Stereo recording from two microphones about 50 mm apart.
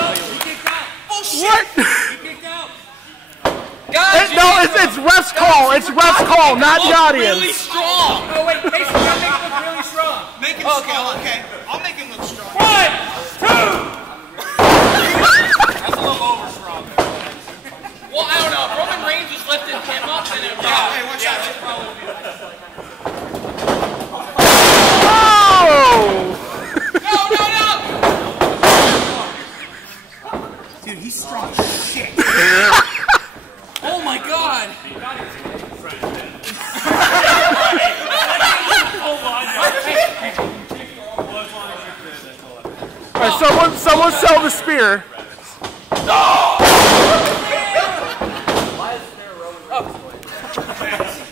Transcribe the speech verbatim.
What? Guys, it, no, it's, it's ref's call. It's ref's call, not the audience. Really strong. Oh wait, Mason, you gotta make him look really strong. Make him okay, strong. Okay, I'll make him look strong. One, two. That's a little over strong. Well, I don't know. If Roman Reigns was lifting him up, then it would yeah, hey, watch yeah, out. Probably be like oh! No, no, no! Dude, he's strong as shit. Oh my god! Alright, someone, someone sell the spear. No!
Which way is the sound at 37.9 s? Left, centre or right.
Centre.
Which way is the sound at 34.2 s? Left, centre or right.
Right.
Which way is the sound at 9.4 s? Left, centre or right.
Left.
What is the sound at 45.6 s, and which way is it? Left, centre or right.
Thump, centre.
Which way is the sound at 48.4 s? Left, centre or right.
Centre.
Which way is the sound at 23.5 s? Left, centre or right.
Centre.